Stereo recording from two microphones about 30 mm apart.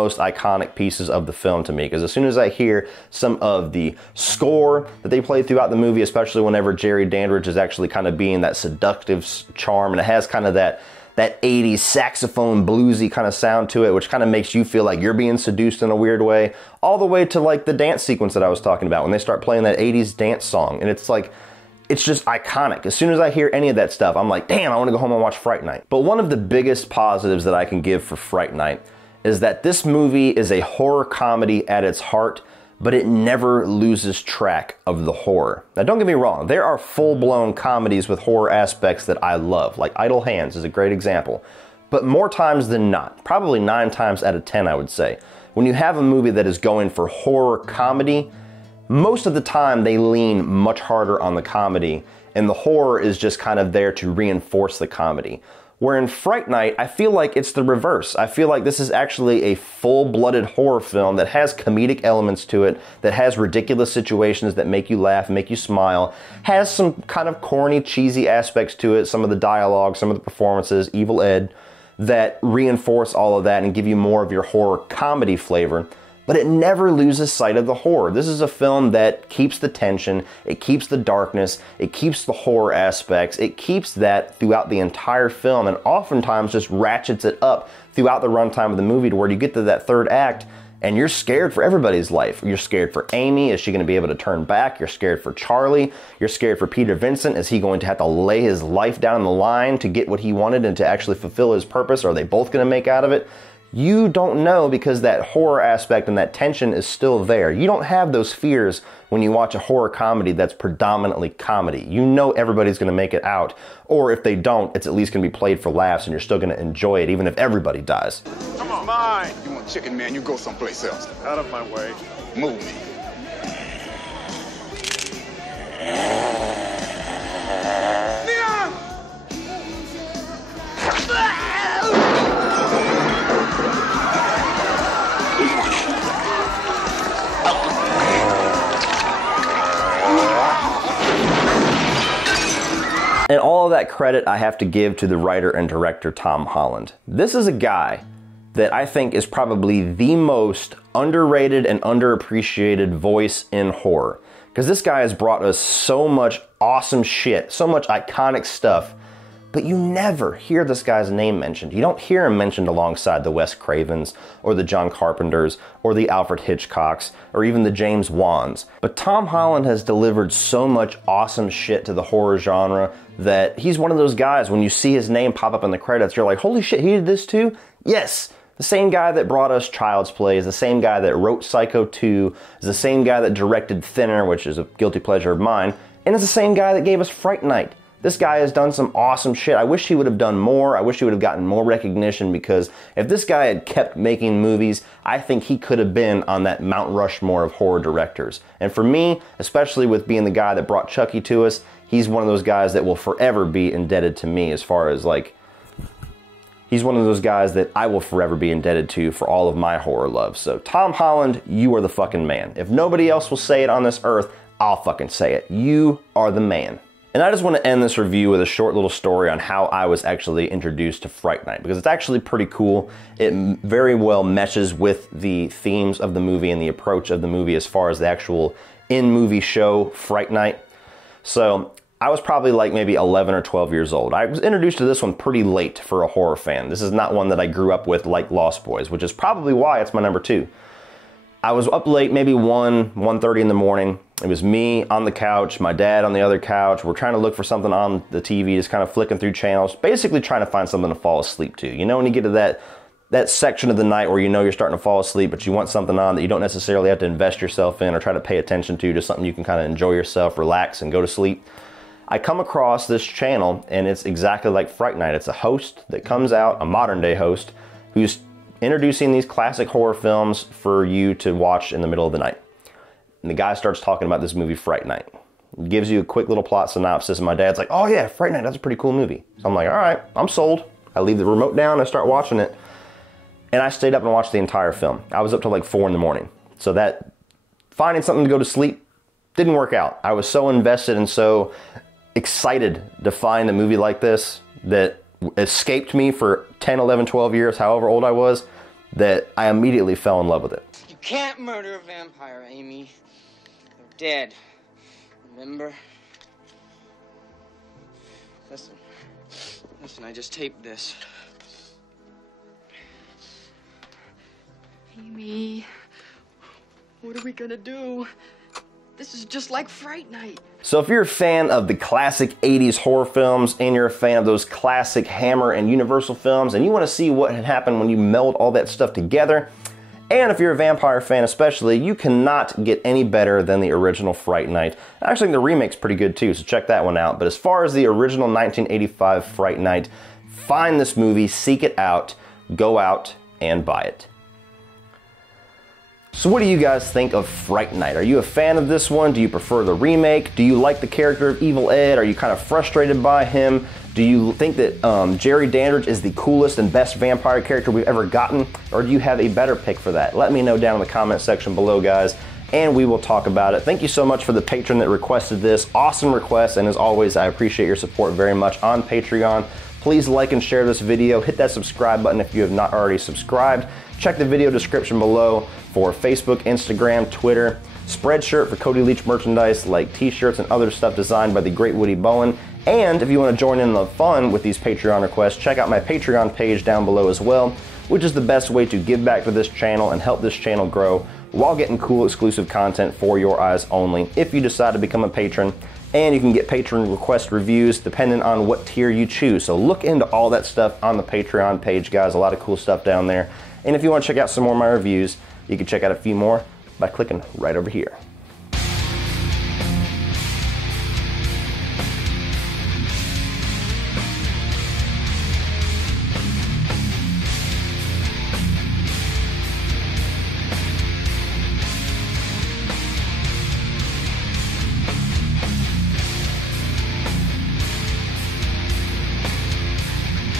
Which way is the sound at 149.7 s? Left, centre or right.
Right.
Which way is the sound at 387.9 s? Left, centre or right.
Right.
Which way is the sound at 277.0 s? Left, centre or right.
Right.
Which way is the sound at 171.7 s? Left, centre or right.
Centre.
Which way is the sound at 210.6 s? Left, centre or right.
Right.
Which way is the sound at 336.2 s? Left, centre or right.
Right.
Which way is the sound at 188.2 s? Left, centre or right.
Centre.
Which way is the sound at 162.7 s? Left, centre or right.
Right.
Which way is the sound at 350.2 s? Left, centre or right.
Centre.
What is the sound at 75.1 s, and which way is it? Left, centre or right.
Speech, centre.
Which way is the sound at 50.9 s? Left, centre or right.
Right.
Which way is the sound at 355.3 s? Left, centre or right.
Centre.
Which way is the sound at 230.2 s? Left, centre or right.
Right.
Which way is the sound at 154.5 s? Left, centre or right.
Right.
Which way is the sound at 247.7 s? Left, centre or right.
Right.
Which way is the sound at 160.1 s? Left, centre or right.
Centre.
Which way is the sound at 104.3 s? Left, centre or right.
Centre.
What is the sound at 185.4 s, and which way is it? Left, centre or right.
Speech, centre.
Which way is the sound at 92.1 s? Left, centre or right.
Centre.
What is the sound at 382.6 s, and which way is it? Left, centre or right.
Speech, centre.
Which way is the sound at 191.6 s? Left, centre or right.
Centre.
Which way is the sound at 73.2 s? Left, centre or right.
Centre.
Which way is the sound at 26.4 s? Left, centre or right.
Right.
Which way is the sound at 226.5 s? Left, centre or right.
Right.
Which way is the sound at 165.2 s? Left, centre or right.
Centre.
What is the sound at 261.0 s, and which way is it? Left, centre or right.
Speech, centre.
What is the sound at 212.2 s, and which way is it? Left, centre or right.
Speech, centre.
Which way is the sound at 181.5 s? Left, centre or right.
Centre.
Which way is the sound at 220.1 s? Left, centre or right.
Right.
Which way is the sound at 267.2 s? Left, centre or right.
Centre.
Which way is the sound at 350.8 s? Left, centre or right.
Centre.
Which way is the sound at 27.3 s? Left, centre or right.
Centre.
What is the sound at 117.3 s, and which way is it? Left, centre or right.
Speech, centre.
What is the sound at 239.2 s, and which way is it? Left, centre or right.
Speech, right.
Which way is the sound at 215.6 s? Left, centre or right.
Right.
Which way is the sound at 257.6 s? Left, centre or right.
Centre.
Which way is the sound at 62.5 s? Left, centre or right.
Centre.